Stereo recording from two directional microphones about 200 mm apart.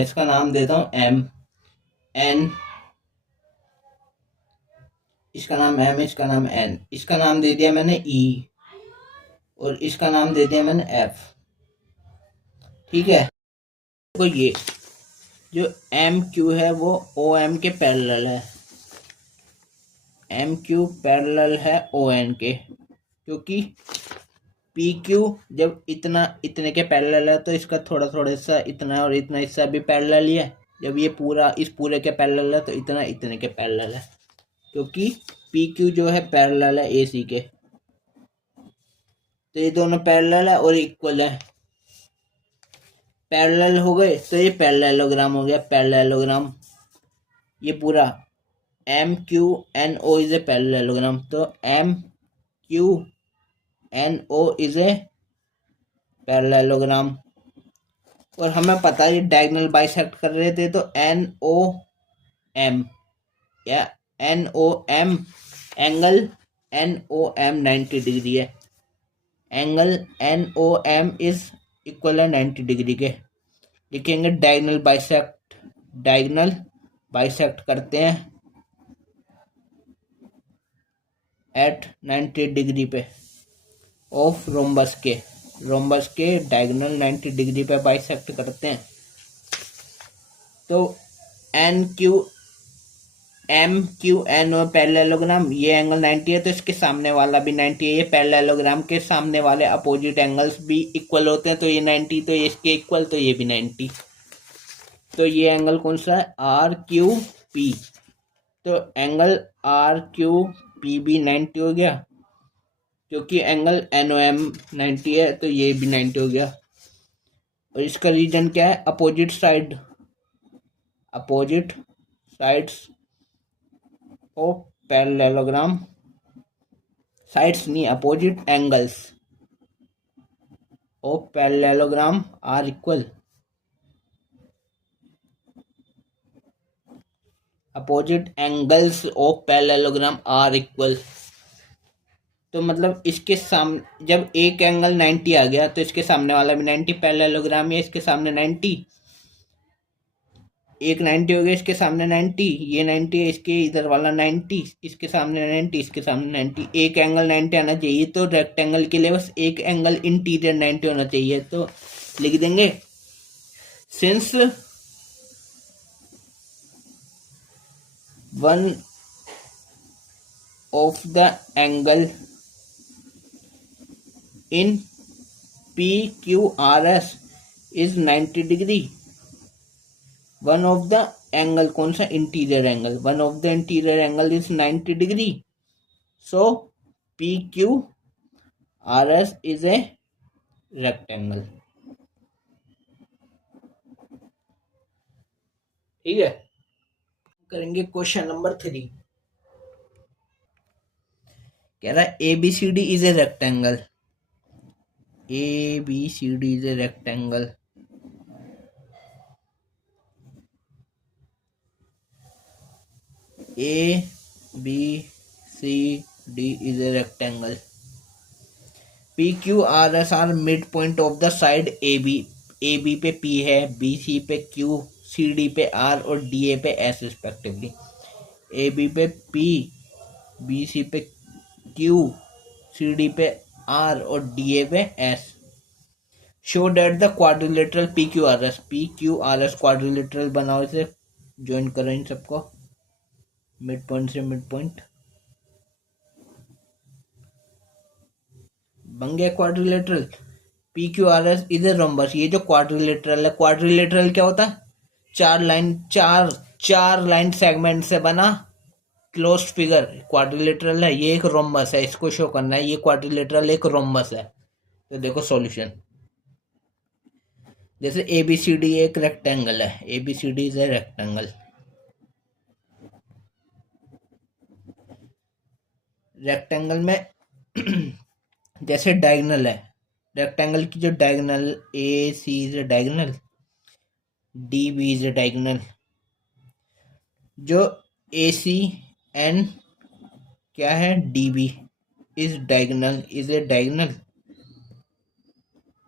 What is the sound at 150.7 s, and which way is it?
Speech, 40° left (ahead or behind).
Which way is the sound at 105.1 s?
35° left (ahead or behind).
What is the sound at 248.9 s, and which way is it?
Speech, 35° left (ahead or behind).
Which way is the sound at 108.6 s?
35° left (ahead or behind).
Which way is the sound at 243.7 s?
40° left (ahead or behind).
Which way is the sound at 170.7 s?
35° left (ahead or behind).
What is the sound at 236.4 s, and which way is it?
Speech, 40° left (ahead or behind).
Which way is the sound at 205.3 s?
40° left (ahead or behind).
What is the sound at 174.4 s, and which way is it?
Speech, 35° left (ahead or behind).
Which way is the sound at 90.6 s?
40° left (ahead or behind).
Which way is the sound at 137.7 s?
35° left (ahead or behind).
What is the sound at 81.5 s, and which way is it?
Speech, 35° left (ahead or behind).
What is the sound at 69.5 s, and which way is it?
Speech, 35° left (ahead or behind).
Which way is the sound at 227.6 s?
35° left (ahead or behind).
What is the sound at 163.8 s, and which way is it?
Speech, 35° left (ahead or behind).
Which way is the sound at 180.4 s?
35° left (ahead or behind).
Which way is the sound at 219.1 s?
40° left (ahead or behind).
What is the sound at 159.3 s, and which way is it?
Speech, 35° left (ahead or behind).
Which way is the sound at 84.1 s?
40° left (ahead or behind).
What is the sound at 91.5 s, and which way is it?
Speech, 40° left (ahead or behind).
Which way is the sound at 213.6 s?
40° left (ahead or behind).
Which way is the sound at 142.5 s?
35° left (ahead or behind).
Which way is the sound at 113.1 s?
35° left (ahead or behind).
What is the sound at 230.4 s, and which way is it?
Speech, 35° left (ahead or behind).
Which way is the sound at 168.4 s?
35° left (ahead or behind).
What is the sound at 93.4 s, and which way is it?
Speech, 40° left (ahead or behind).